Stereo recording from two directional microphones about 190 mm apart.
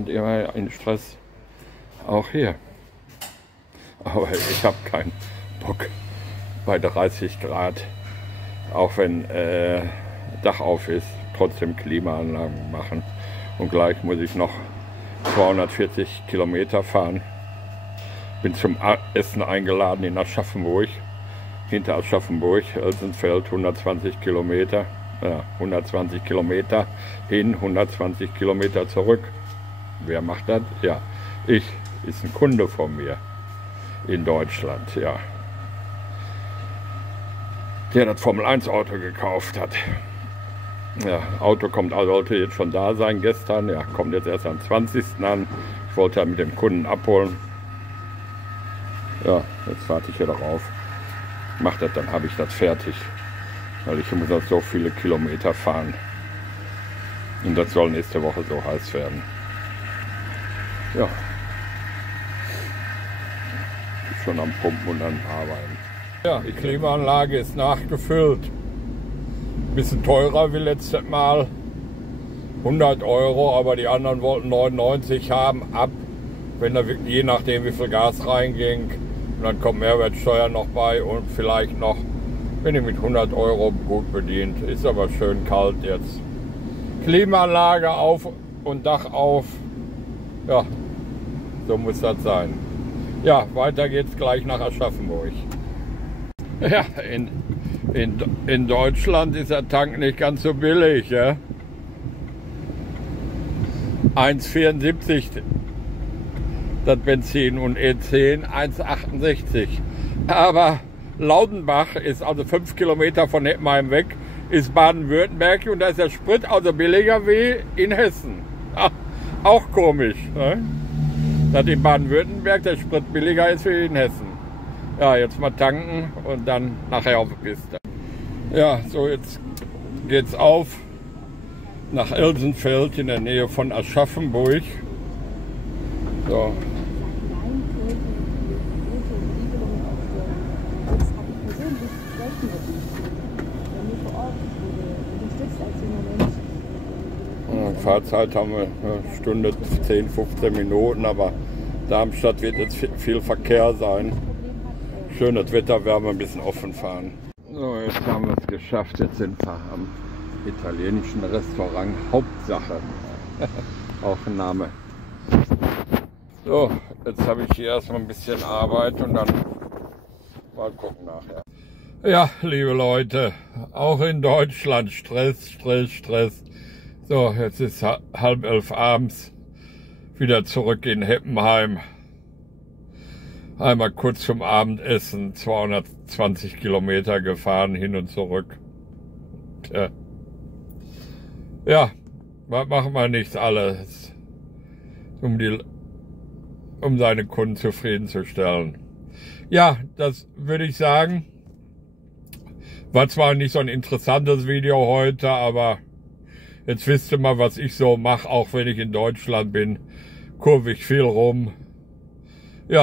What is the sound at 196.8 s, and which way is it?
A man's voice, centre (ahead or behind).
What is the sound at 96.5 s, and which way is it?
Speech, 5° right (ahead or behind).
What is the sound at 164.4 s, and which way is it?
Speech, 15° right (ahead or behind).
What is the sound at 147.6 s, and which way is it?
Speech, 15° right (ahead or behind).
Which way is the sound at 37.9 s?
5° right (ahead or behind).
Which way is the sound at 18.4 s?
5° right (ahead or behind).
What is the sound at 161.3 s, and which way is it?
Speech, 5° right (ahead or behind).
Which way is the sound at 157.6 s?
10° right (ahead or behind).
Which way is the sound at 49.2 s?
20° right (ahead or behind).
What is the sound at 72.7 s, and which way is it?
Speech, 10° right (ahead or behind).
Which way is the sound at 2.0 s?
10° right (ahead or behind).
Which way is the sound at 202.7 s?
5° right (ahead or behind).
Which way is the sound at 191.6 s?
Centre (ahead or behind).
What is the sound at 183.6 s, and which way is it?
Speech, 5° right (ahead or behind).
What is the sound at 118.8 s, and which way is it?
Speech, 10° right (ahead or behind).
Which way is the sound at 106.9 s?
5° right (ahead or behind).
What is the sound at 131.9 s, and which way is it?
Speech, 10° right (ahead or behind).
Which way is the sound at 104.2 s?
Centre (ahead or behind).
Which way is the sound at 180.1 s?
5° right (ahead or behind).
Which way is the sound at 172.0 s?
5° right (ahead or behind).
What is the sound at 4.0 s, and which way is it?
Speech, 10° right (ahead or behind).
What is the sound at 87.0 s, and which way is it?
Speech, 10° right (ahead or behind).